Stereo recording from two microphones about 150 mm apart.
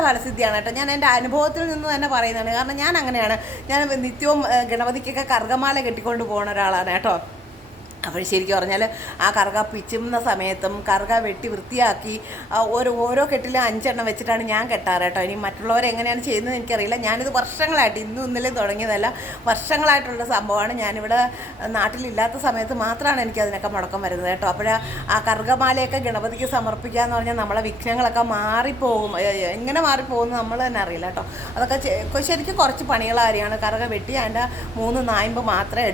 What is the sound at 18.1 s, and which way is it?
A woman's voice, 15° right (ahead or behind).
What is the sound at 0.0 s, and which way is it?
A woman's voice, 15° right (ahead or behind).